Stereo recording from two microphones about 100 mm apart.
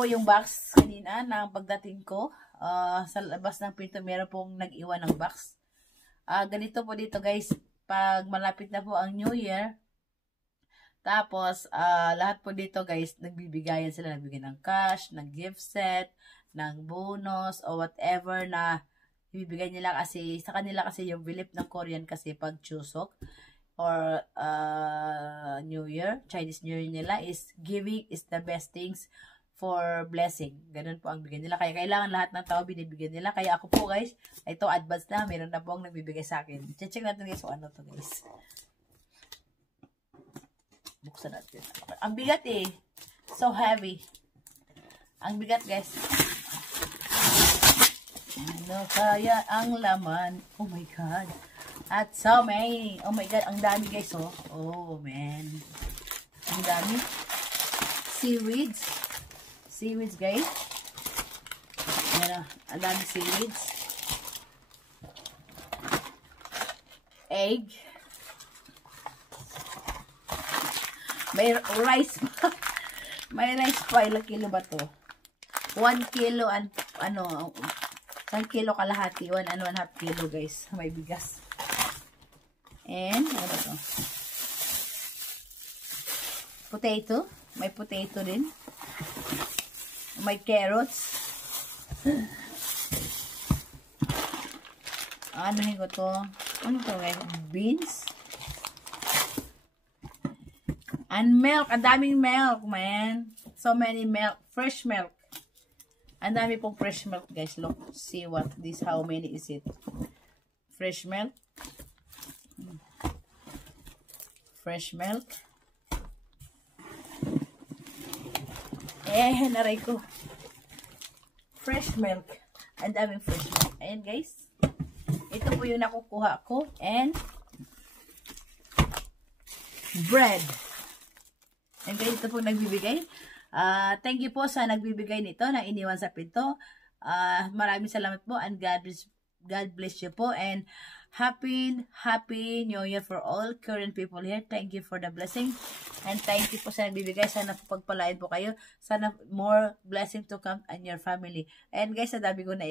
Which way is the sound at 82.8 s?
5° right (ahead or behind).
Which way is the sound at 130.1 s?
25° right (ahead or behind).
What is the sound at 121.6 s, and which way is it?
Speech, 15° left (ahead or behind).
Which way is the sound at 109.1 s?
5° left (ahead or behind).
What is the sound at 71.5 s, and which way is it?
Speech, 5° left (ahead or behind).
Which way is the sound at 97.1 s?
30° left (ahead or behind).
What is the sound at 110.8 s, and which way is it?
Speech, centre (ahead or behind).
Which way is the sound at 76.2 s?
Centre (ahead or behind).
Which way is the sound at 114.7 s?
5° left (ahead or behind).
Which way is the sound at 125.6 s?
10° right (ahead or behind).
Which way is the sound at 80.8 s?
20° left (ahead or behind).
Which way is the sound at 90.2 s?
10° left (ahead or behind).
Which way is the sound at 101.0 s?
5° left (ahead or behind).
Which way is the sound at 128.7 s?
20° right (ahead or behind).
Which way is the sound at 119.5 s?
Centre (ahead or behind).